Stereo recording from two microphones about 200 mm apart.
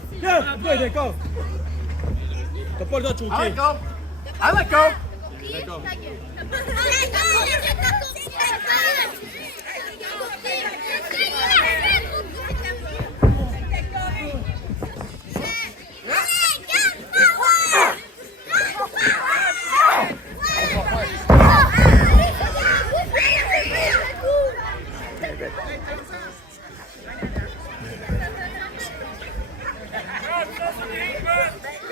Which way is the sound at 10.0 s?
55° left (ahead or behind).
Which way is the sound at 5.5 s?
45° left (ahead or behind).